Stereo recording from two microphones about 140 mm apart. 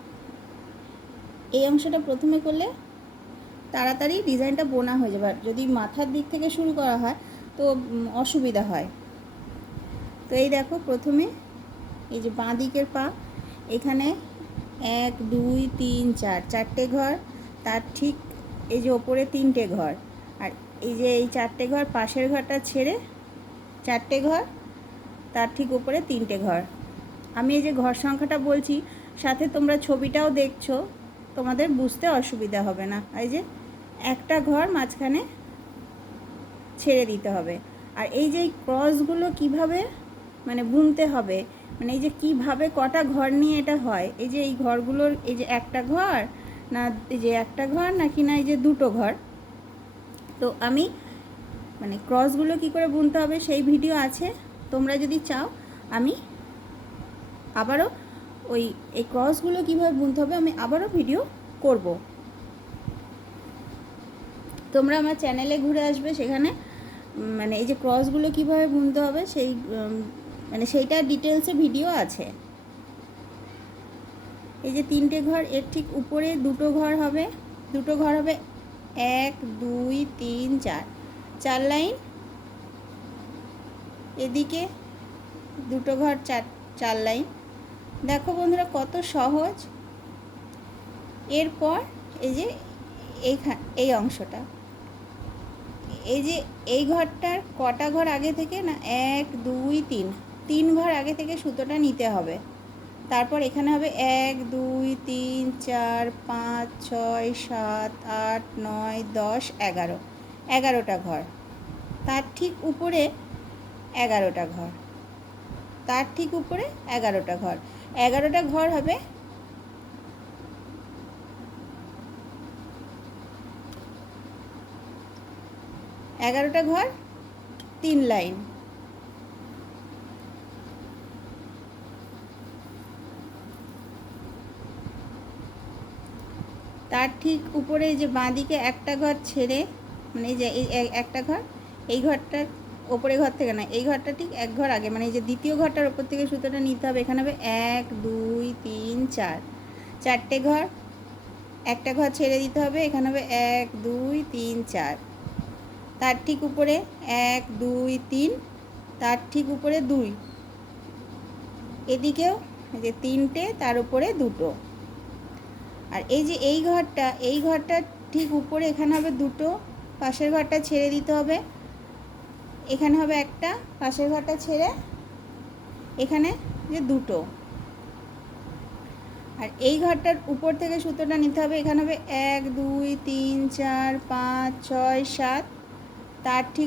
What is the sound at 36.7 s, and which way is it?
A woman's voice, 15° right (ahead or behind).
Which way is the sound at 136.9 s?
5° right (ahead or behind).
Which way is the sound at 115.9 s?
Centre (ahead or behind).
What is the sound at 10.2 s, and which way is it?
A woman's voice, 20° right (ahead or behind).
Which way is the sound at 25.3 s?
15° right (ahead or behind).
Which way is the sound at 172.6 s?
5° left (ahead or behind).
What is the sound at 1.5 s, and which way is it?
A woman's voice, 35° right (ahead or behind).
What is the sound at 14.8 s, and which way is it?
A woman's voice, 40° right (ahead or behind).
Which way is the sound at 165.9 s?
Centre (ahead or behind).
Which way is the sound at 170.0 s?
5° left (ahead or behind).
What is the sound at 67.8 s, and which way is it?
A woman's voice, 30° right (ahead or behind).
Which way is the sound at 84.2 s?
Centre (ahead or behind).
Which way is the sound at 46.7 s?
10° right (ahead or behind).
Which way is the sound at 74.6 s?
15° right (ahead or behind).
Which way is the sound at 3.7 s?
25° right (ahead or behind).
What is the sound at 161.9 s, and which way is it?
A woman's voice, centre (ahead or behind).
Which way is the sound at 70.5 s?
20° right (ahead or behind).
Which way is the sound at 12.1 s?
35° right (ahead or behind).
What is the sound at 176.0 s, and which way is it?
A woman's voice, centre (ahead or behind).